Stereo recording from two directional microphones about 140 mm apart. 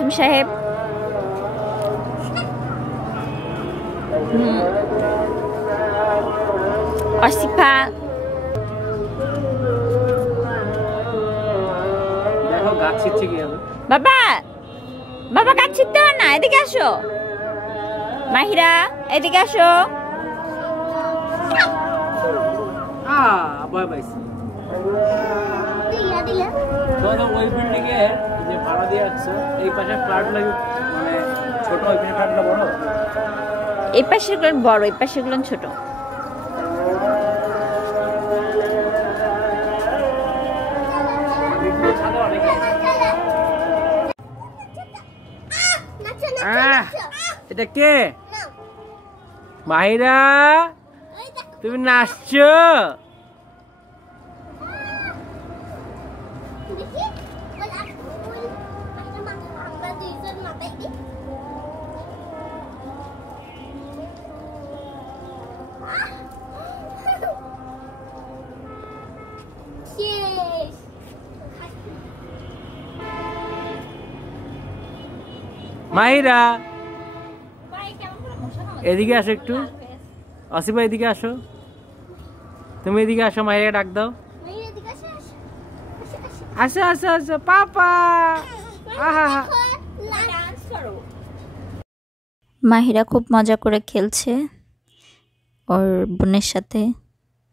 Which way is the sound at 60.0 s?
30° right (ahead or behind).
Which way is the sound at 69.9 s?
25° right (ahead or behind).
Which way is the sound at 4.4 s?
30° right (ahead or behind).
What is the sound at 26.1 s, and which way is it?
Children playing, centre (ahead or behind).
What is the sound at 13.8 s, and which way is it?
A woman's voice, 5° right (ahead or behind).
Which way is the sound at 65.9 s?
25° right (ahead or behind).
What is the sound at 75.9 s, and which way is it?
Speech, 5° right (ahead or behind).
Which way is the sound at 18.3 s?
10° right (ahead or behind).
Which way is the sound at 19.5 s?
10° right (ahead or behind).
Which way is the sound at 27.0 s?
35° right (ahead or behind).